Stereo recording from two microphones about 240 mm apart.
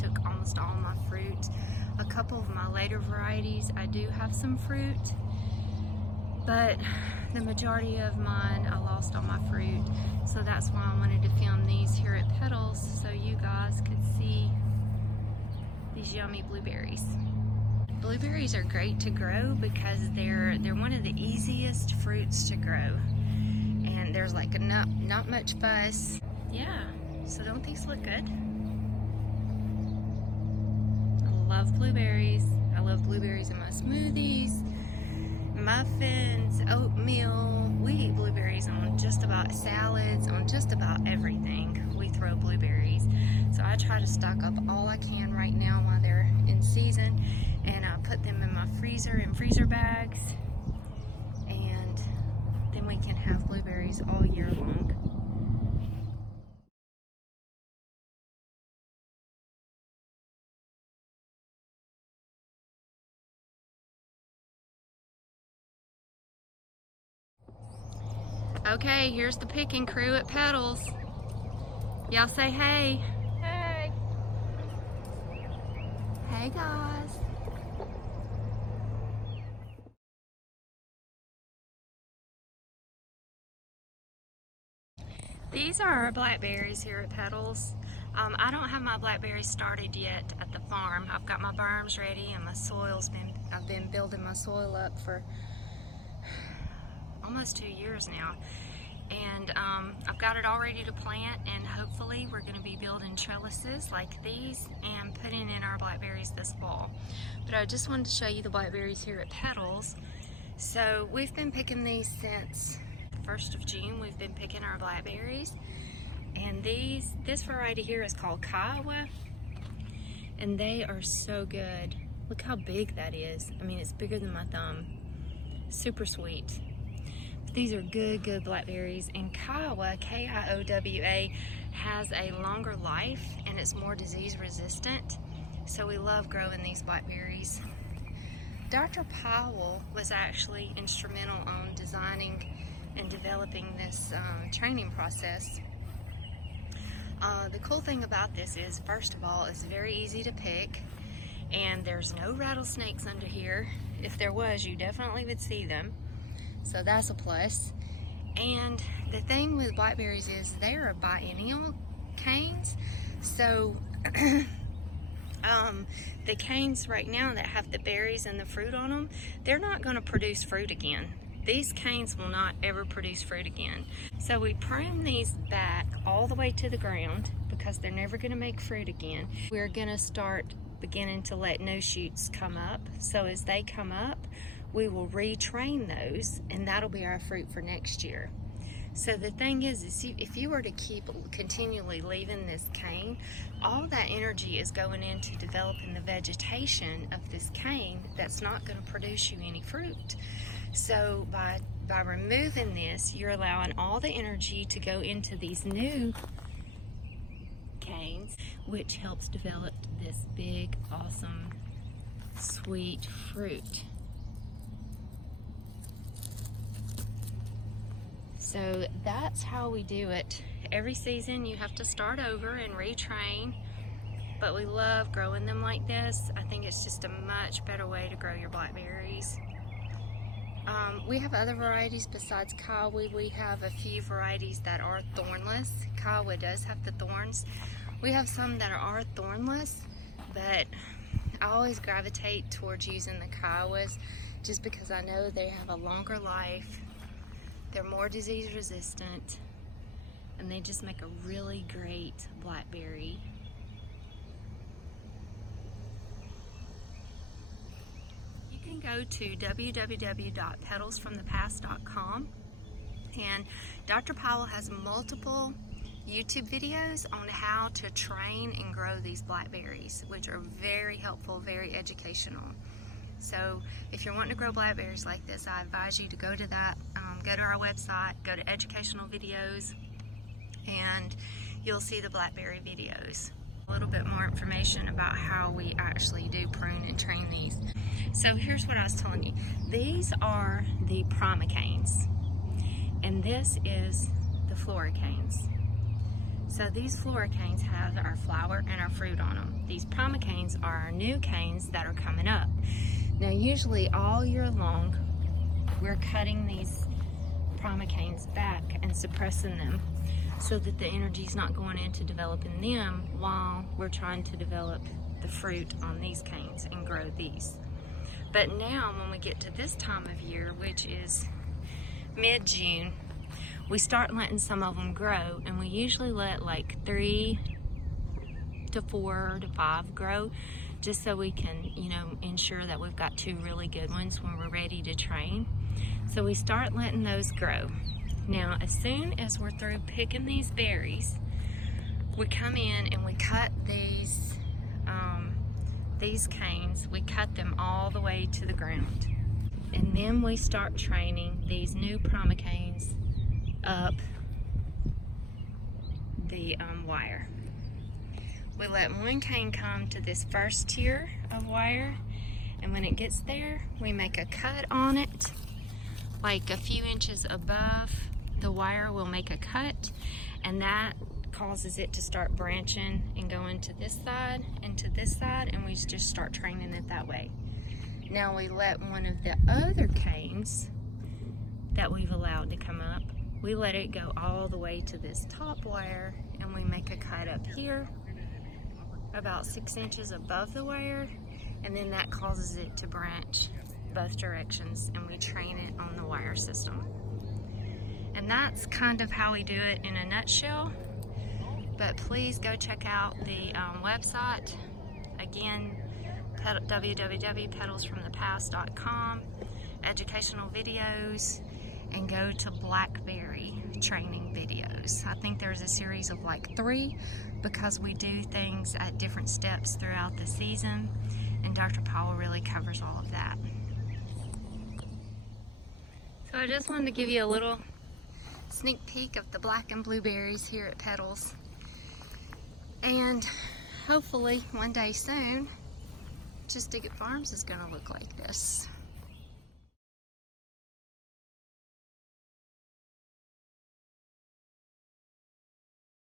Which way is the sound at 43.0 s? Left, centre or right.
Centre.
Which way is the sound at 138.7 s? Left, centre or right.
Centre.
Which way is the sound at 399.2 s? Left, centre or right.
Centre.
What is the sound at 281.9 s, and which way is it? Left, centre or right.
Speech, centre.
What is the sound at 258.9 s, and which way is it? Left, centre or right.
Speech, centre.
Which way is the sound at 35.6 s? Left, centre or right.
Centre.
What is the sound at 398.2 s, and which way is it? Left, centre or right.
Speech, centre.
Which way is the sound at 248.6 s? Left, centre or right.
Centre.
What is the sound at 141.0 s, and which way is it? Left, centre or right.
Vehicle, centre.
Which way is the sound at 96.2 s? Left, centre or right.
Centre.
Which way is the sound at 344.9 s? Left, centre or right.
Centre.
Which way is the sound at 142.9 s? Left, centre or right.
Centre.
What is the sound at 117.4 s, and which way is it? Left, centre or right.
A woman's voice, centre.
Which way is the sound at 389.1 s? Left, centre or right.
Centre.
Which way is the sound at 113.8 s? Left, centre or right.
Centre.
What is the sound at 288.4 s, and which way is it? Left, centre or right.
Speech, centre.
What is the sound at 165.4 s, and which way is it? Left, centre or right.
Speech, centre.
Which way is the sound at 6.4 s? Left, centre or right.
Centre.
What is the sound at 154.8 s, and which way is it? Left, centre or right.
Speech, centre.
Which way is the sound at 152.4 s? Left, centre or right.
Centre.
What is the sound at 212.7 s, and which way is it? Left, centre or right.
Speech, centre.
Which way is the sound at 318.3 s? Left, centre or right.
Centre.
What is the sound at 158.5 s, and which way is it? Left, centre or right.
Speech, centre.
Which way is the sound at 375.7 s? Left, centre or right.
Centre.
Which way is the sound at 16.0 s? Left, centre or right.
Centre.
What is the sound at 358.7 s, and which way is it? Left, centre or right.
A woman's voice, centre.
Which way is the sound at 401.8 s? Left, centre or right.
Centre.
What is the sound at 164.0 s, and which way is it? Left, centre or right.
Speech, centre.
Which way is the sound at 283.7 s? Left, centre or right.
Centre.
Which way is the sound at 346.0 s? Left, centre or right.
Centre.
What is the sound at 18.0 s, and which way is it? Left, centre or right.
A woman's voice, centre.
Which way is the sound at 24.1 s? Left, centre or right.
Centre.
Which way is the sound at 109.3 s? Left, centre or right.
Centre.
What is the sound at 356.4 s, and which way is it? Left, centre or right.
A woman's voice, centre.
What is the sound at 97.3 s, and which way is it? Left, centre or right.
Speech, centre.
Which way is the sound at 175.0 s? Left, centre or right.
Centre.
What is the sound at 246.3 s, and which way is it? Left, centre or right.
Speech, centre.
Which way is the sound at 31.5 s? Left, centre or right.
Centre.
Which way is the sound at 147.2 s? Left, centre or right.
Centre.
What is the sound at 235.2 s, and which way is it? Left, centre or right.
Speech, centre.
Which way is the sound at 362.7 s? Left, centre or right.
Centre.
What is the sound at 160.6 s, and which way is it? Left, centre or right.
Speech, centre.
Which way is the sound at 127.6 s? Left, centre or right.
Centre.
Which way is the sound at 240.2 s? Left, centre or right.
Centre.